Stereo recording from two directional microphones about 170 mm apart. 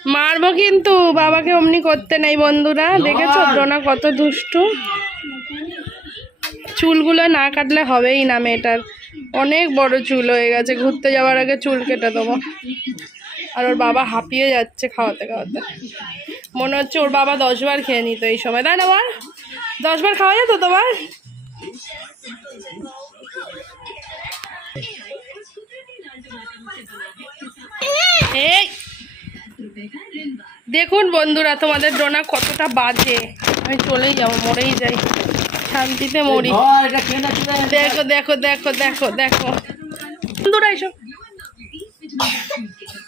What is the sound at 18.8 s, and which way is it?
Speech, 25° right (ahead or behind).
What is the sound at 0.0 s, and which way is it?
A woman's voice, 5° left (ahead or behind).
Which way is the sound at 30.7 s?
Centre (ahead or behind).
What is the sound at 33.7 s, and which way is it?
Speech, 25° left (ahead or behind).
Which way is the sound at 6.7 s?
5° right (ahead or behind).